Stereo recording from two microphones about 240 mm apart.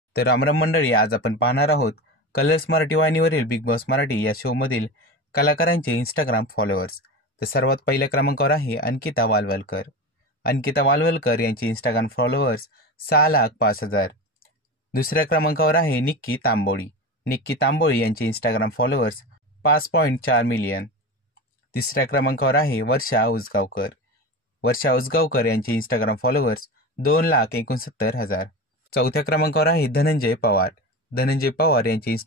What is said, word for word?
तर रामराम मंडळी, आज आपण पाहणार आहोत कलर्स मराठी वाहिनीवरील बिग बॉस मराठी या शोमधील कलाकारांचे इंस्टाग्राम फॉलोअर्स। तर सर्वात पहिल्या क्रमांकावर आहे अंकिता वालवलकर। अंकिता वालवलकर यांचे इंस्टाग्राम फॉलोअर्स सहा लाख पाच हजार। दुसऱ्या क्रमांकावर आहे निक्की तांबोळी। निक्की तांबोळी यांचे इंस्टाग्राम फॉलोअर्स पाच पॉईंट चार मिलियन। तिसऱ्या क्रमांकावर आहे वर्षा उसगावकर। वर्षा उसगावकर यांचे इंस्टाग्राम फॉलोअर्स दोन लाख एकोणसत्तर हजार। चौथ्या क्रमांकावर आहे धनंजय पवार। धनंजय पवार यांचे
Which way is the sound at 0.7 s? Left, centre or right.
Left.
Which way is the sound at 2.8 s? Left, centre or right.
Left.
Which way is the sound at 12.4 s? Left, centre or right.
Left.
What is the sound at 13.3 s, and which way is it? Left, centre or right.
Speech, left.